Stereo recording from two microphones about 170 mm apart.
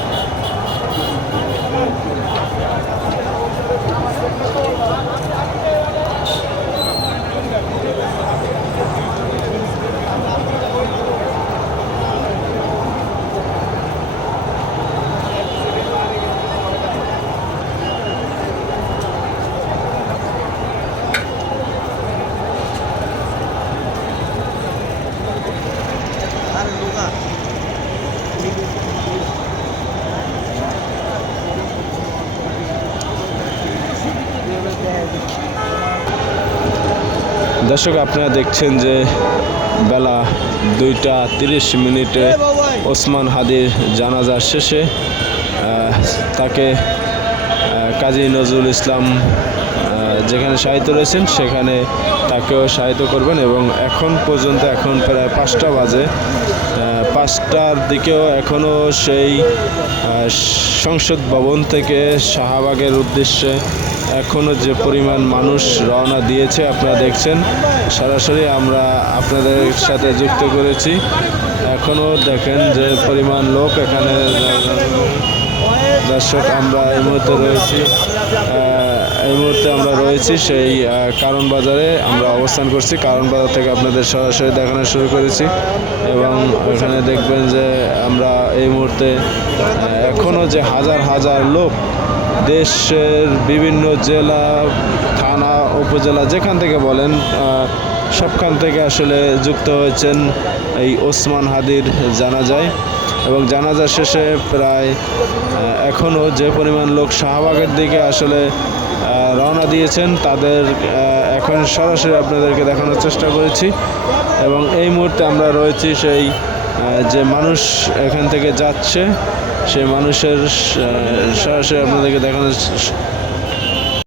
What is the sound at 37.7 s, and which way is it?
Speech, 45° right (ahead or behind).